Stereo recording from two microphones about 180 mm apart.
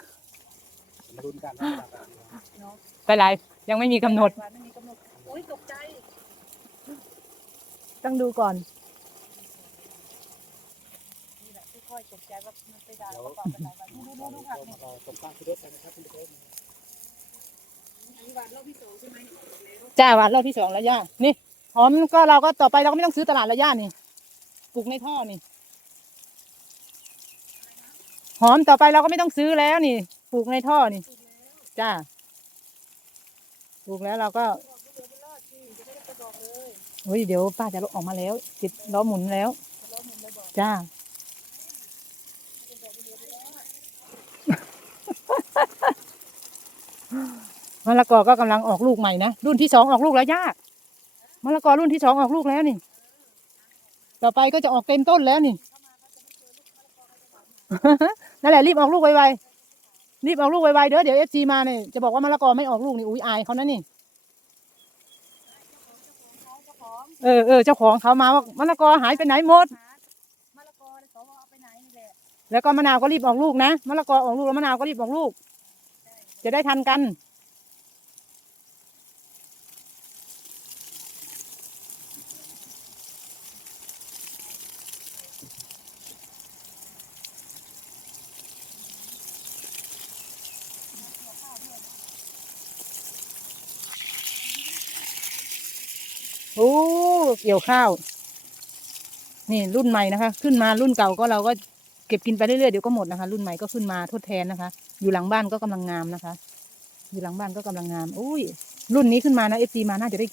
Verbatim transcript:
ลุ้นกันแต่ไรยังไม่มีกำหนดโอ้ยตกใจต้องดูก่อนนี่แหละค่อยๆตกใจว่ามันไปได้หรือเปล่าไปได้ดูดูดูค่ะนี่ตกตั้งคือรถนะครับคุณผู้ชมอันนี้วันรอบที่สองใช่ไหมจ้าวันรอบที่สองแล้วย่านี่หอมก็เราก็ต่อไปเราก็ไม่ต้องซื้อตลาดแล้วย่านี่ปลูกในท่อนี่หอมต่อไปเราก็ไม่ต้องซื้อแล้วนี่ปลูกในท่อนี่จ้าปลูกแล้วเราก็โอ้ยเดี๋ยวป้าจะออกมาแล้วติดล้อหมุนแล้วจ้ามะละกอก็กำลังออกลูกใหม่นะรุ่นที่สองออกลูกแล้วย่ามะละกอรุ่นที่สองออกลูกแล้วนี่ต่อไปก็จะออกเต็มต้นแล้วนี่นั่นแหละรีบออกลูกไวๆรีบออกลูกไวๆเด้อเดี๋ยวเอฟซีมาเนี่ยจะบอกว่ามะละกอไม่ออกลูกนี่อุ้ยอายเขานะนี่เออเออเจ้าของเขามาว่ามะละกอหายไปไหนหมดมะละกอเขาเอาไปไหนนี่แหละแล้วก็มะนาวก็รีบออกลูกนะมะละกอออกลูกแล้วมะนาวก็รีบออกลูกจะได้ทันกันโอ้เกี่ยวข้าวนี่รุ่นใหม่นะคะขึ้นมารุ่นเก่าก็เราก็เก็บกินไปเรื่อยๆเดี๋ยวก็หมดนะคะรุ่นใหม่ก็ขึ้นมาทดแทนนะคะอยู่หลังบ้านก็กำลังงามนะคะอยู่หลังบ้านก็กำลังงามอุ้ยรุ่นนี้ขึ้นมานะเอฟซีมาน่าจะได้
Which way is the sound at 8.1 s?
25° right (ahead or behind).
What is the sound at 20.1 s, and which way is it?
Speech, 25° right (ahead or behind).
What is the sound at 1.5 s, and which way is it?
Speech, centre (ahead or behind).